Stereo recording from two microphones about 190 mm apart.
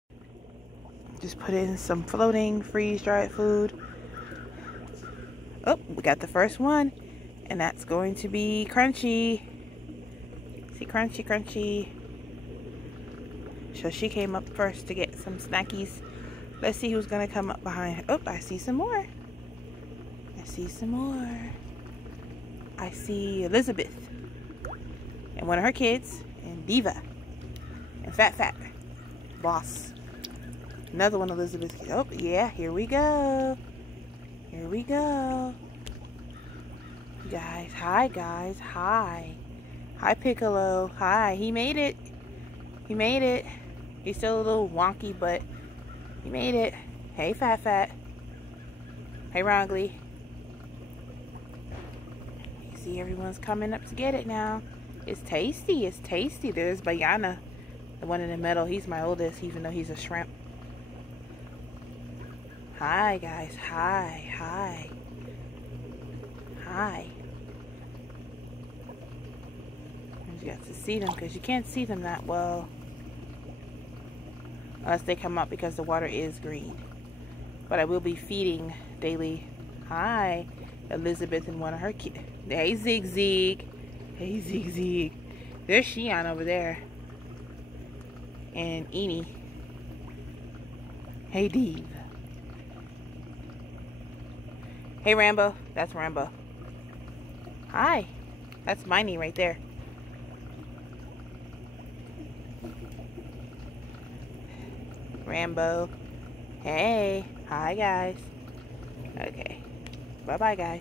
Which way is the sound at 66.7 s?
10° left (ahead or behind).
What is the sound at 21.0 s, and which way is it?
Speech, 10° left (ahead or behind).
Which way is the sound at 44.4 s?
10° left (ahead or behind).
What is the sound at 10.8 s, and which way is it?
Speech, 10° left (ahead or behind).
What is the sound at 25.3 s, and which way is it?
Speech, 10° left (ahead or behind).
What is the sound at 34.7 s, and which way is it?
Speech, 15° left (ahead or behind).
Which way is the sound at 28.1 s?
15° left (ahead or behind).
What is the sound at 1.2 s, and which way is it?
A woman's voice, centre (ahead or behind).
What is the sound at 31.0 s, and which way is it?
Speech, 20° left (ahead or behind).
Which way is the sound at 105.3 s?
5° left (ahead or behind).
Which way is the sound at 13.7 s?
Centre (ahead or behind).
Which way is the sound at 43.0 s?
10° left (ahead or behind).